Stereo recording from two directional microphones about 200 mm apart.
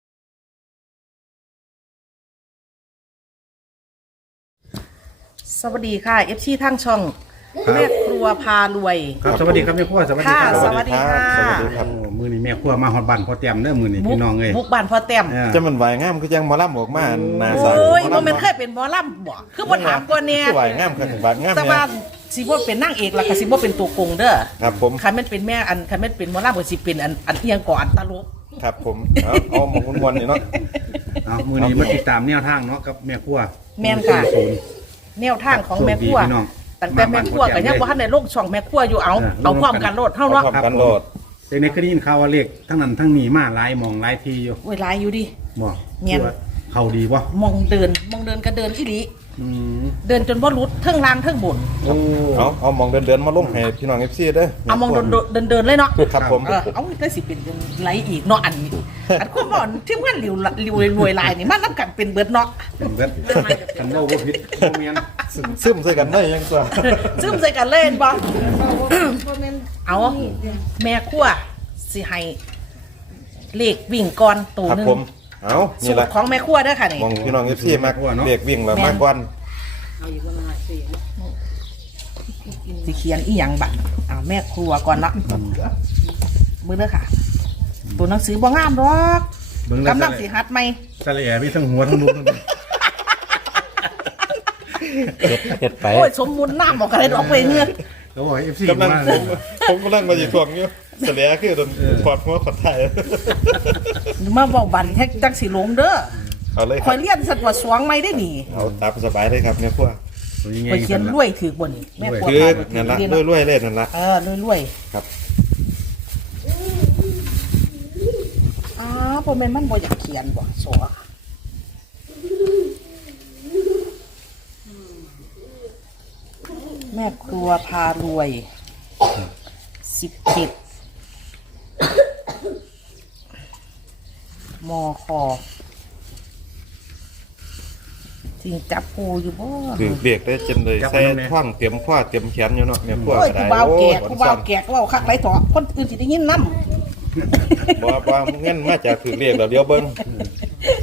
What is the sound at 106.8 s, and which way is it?
Speech, 10° left (ahead or behind).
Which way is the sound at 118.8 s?
20° left (ahead or behind).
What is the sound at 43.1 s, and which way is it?
Speech, 55° right (ahead or behind).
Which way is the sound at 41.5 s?
55° right (ahead or behind).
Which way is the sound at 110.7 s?
10° left (ahead or behind).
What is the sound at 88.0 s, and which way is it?
Speech, 15° right (ahead or behind).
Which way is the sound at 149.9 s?
15° left (ahead or behind).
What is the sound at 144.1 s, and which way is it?
A woman's voice, 25° left (ahead or behind).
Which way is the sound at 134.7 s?
Centre (ahead or behind).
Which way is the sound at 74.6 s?
25° right (ahead or behind).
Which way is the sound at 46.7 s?
60° right (ahead or behind).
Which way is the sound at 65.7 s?
25° right (ahead or behind).